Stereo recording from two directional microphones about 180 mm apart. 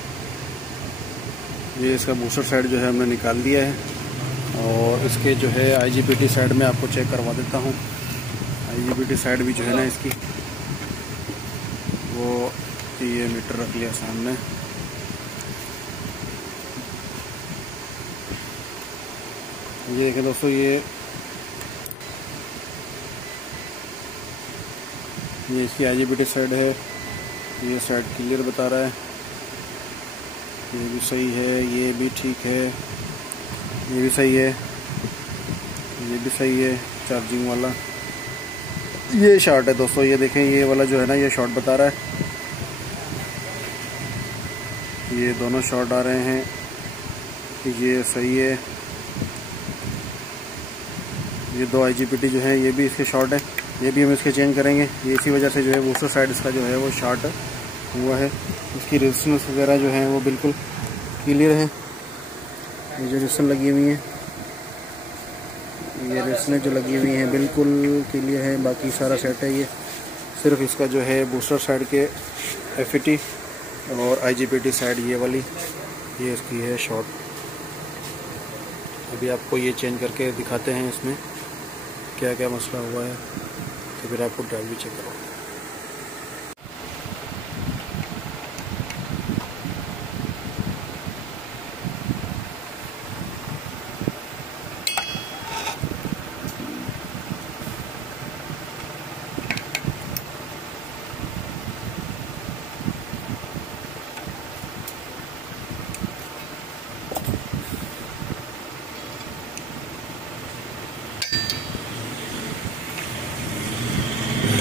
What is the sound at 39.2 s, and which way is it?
Speech, 20° left (ahead or behind).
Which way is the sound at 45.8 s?
10° left (ahead or behind).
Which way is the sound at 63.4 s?
Centre (ahead or behind).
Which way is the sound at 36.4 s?
15° left (ahead or behind).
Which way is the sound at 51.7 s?
15° left (ahead or behind).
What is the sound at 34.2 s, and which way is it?
Speech, 20° left (ahead or behind).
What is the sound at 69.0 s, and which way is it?
Speech, centre (ahead or behind).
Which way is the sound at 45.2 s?
15° left (ahead or behind).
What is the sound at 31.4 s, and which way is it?
Speech, 30° left (ahead or behind).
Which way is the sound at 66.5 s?
Centre (ahead or behind).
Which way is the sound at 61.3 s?
Centre (ahead or behind).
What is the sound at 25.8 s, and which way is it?
Speech, 30° left (ahead or behind).